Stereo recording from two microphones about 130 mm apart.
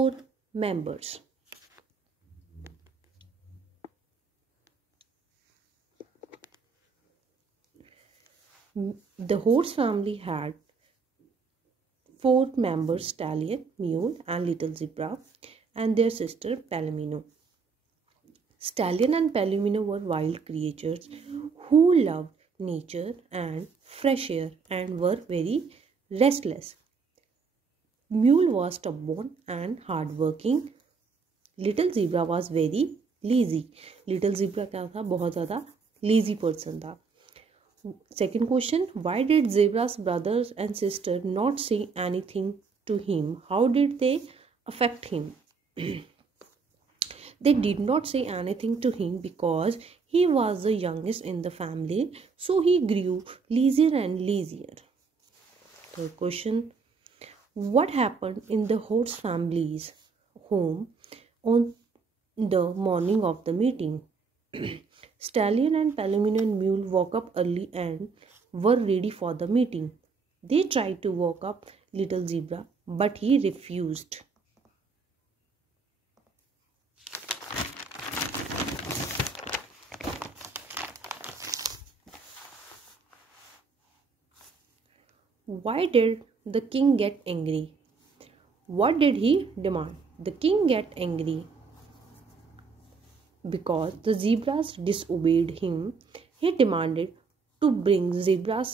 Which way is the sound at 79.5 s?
5° left (ahead or behind).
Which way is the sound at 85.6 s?
45° right (ahead or behind).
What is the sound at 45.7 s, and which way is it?
Throat clearing, 40° right (ahead or behind).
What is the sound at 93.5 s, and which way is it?
A woman's voice, 45° right (ahead or behind).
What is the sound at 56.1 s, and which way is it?
Speech, 45° right (ahead or behind).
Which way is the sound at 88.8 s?
45° right (ahead or behind).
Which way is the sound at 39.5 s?
50° right (ahead or behind).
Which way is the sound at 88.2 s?
45° right (ahead or behind).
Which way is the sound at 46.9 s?
50° right (ahead or behind).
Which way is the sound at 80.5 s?
20° right (ahead or behind).